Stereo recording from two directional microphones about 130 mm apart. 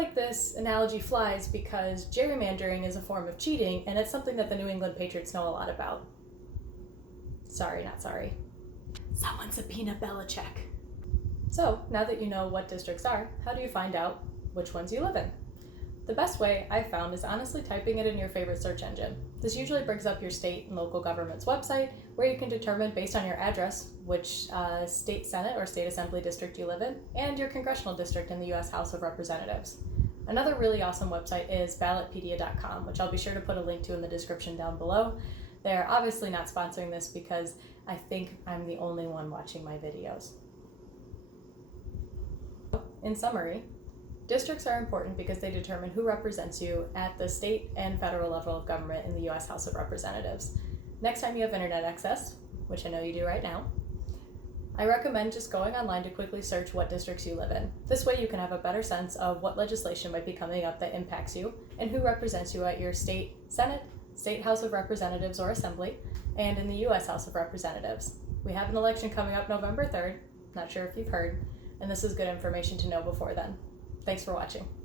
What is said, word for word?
like this analogy flies because gerrymandering is a form of cheating, and it's something that the New England Patriots know a lot about. Sorry, not sorry. Someone subpoena Belichick. So, now that you know what districts are, how do you find out which ones you live in? The best way I've found is honestly typing it in your favorite search engine. This usually brings up your state and local government's website, where you can determine based on your address which uh, state senate or state assembly district you live in, and your congressional district in the U S House of Representatives. Another really awesome website is ballotpedia dot com, which I'll be sure to put a link to in the description down below. They're obviously not sponsoring this because I think I'm the only one watching my videos. In summary, districts are important because they determine who represents you at the state and federal level of government in the U S House of Representatives. Next time you have internet access, which I know you do right now, I recommend just going online to quickly search what districts you live in. This way you can have a better sense of what legislation might be coming up that impacts you and who represents you at your state Senate, state House of Representatives or Assembly, and in the U S House of Representatives. We have an election coming up November third, not sure if you've heard, and this is good information to know before then. Thanks for watching.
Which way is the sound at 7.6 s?
25° right (ahead or behind).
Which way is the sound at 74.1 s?
25° right (ahead or behind).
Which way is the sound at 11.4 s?
25° right (ahead or behind).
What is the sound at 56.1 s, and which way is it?
Speech, 25° right (ahead or behind).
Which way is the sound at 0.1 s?
25° right (ahead or behind).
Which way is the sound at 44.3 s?
25° right (ahead or behind).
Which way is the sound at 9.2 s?
10° left (ahead or behind).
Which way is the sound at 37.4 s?
25° right (ahead or behind).